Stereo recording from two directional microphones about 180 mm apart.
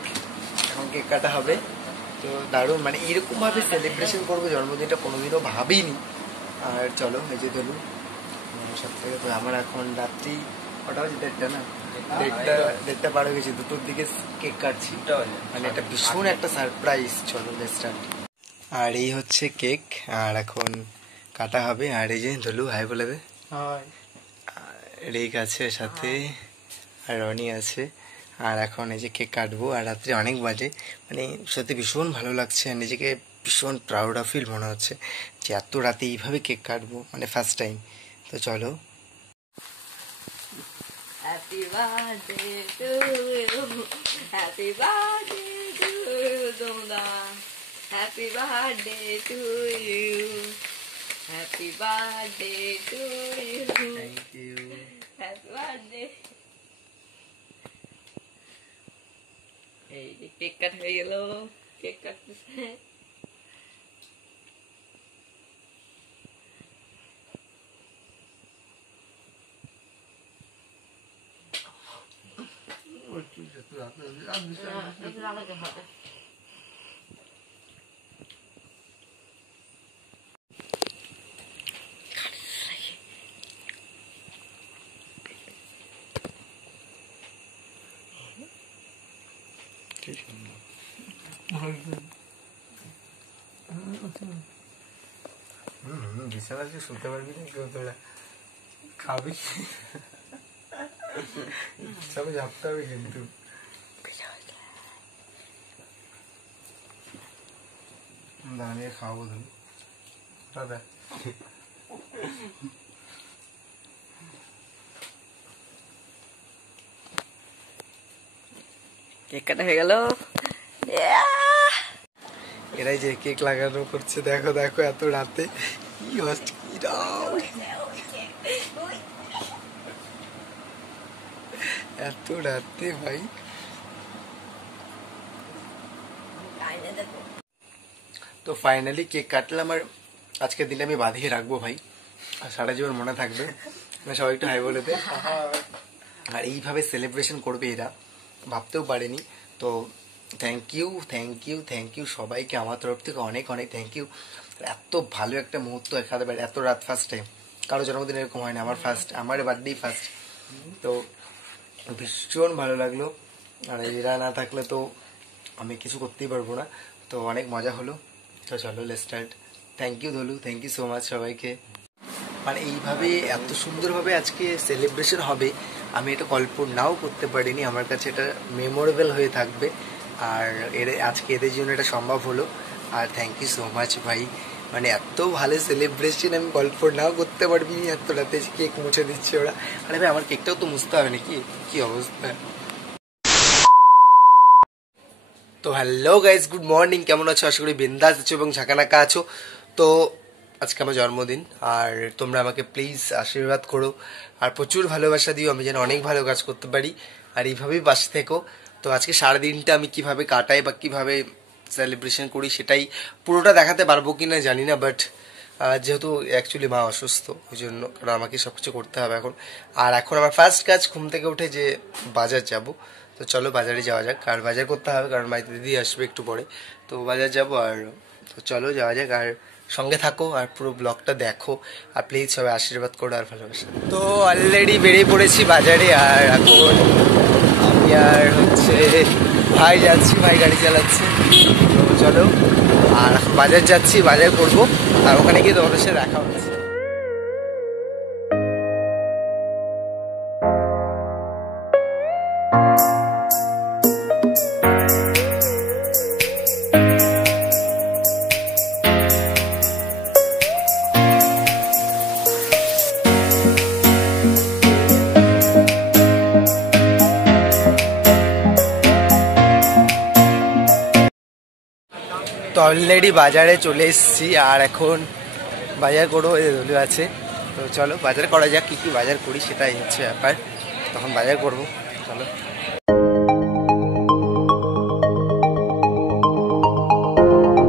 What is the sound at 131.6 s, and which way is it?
Speech, centre (ahead or behind).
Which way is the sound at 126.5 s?
5° left (ahead or behind).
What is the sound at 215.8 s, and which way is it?
A man's voice, centre (ahead or behind).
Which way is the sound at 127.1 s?
Centre (ahead or behind).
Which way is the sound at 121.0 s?
Centre (ahead or behind).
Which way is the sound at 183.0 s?
Centre (ahead or behind).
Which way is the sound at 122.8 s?
Centre (ahead or behind).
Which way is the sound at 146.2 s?
10° right (ahead or behind).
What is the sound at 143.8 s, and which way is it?
Speech, 10° right (ahead or behind).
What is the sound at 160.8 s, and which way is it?
Speech, 10° right (ahead or behind).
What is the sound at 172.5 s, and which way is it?
Speech, centre (ahead or behind).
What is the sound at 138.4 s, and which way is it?
Speech, 5° right (ahead or behind).